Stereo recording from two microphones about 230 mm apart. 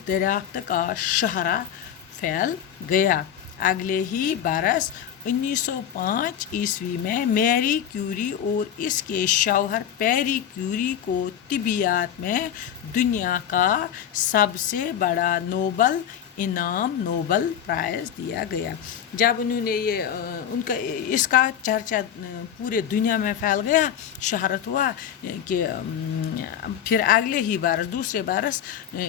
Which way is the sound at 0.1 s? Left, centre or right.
Left.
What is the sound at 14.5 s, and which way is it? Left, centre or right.
Speech, left.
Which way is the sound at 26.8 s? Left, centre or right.
Left.